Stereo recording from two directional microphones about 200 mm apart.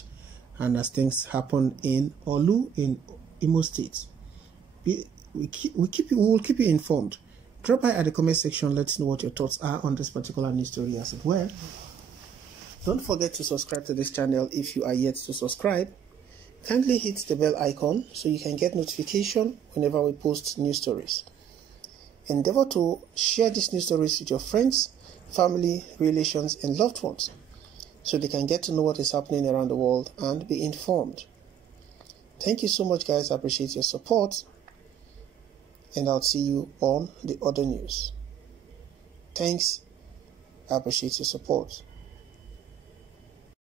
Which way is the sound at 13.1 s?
Centre (ahead or behind).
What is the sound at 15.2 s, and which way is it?
Speech, 25° left (ahead or behind).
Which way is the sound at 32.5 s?
5° left (ahead or behind).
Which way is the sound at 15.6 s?
5° left (ahead or behind).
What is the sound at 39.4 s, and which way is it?
Speech, centre (ahead or behind).